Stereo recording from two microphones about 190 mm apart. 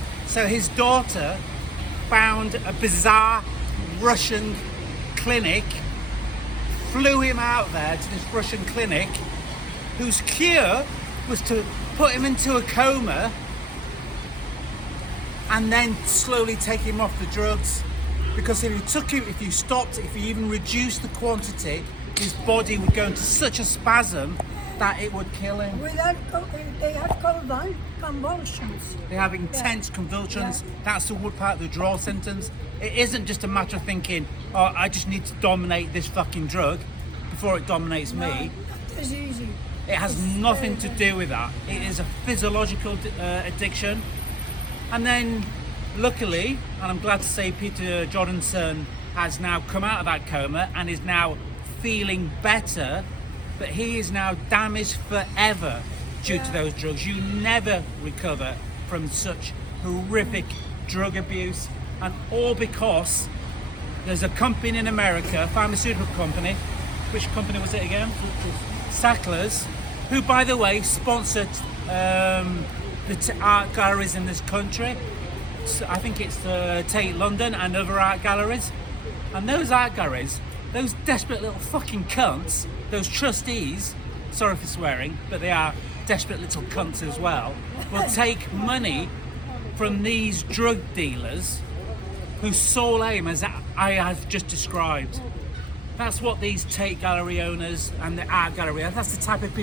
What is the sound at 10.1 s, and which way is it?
Speech, centre (ahead or behind).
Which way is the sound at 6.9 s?
Centre (ahead or behind).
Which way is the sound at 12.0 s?
5° right (ahead or behind).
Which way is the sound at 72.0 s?
5° left (ahead or behind).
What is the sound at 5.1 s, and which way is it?
Speech, 5° right (ahead or behind).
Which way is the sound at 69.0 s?
5° left (ahead or behind).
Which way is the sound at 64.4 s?
5° left (ahead or behind).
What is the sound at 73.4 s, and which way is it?
Speech, 10° left (ahead or behind).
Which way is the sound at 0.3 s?
5° right (ahead or behind).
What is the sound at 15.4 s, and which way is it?
Speech, 5° left (ahead or behind).